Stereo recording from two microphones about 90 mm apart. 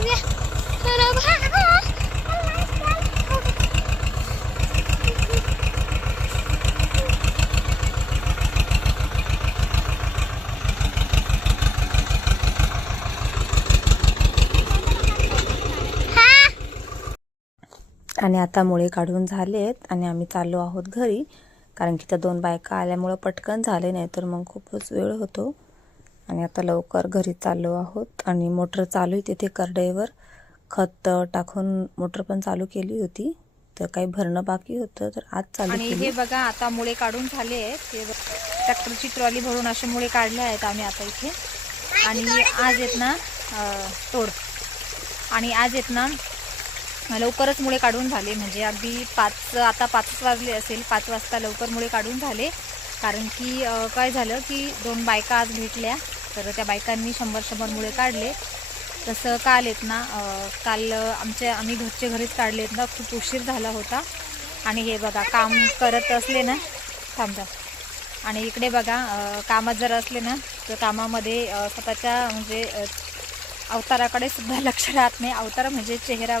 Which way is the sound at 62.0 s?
5° left (ahead or behind).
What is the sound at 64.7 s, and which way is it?
Speech, 5° left (ahead or behind).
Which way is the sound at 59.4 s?
10° left (ahead or behind).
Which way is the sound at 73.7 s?
10° left (ahead or behind).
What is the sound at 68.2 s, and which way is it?
Speech, 5° left (ahead or behind).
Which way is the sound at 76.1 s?
5° left (ahead or behind).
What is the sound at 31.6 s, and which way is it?
Speech, 15° right (ahead or behind).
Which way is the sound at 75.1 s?
15° left (ahead or behind).